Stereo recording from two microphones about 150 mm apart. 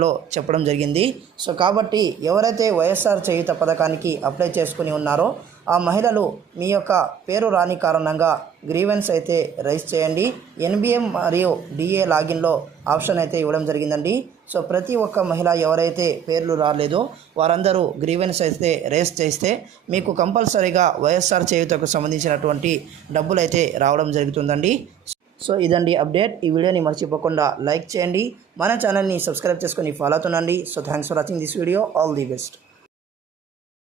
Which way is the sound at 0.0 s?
50° right (ahead or behind).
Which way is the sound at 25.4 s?
35° right (ahead or behind).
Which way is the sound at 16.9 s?
45° right (ahead or behind).